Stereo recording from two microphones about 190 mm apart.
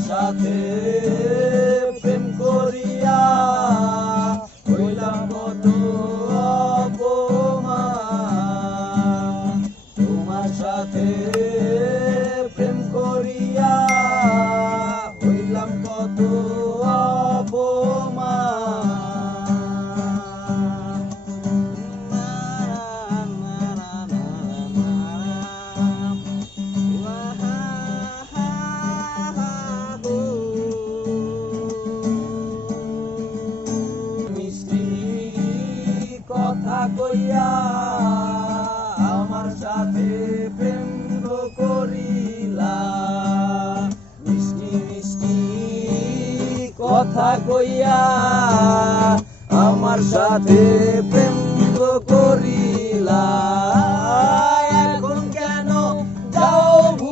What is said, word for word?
সাথে প্রেম করিয়া হইলাম কত অপমান তোমার সাথে প্রেম করিয়া হইলাম কত কথা কইয়া আমার সাথে প্রেম করিলা মিষ্টি মিষ্টি কথা কইয়া আমার সাথে প্রেম করিলা।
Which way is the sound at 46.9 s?
5° right (ahead or behind).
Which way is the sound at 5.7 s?
5° right (ahead or behind).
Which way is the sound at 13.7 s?
5° right (ahead or behind).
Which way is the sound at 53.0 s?
Centre (ahead or behind).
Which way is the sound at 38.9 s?
15° right (ahead or behind).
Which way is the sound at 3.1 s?
Centre (ahead or behind).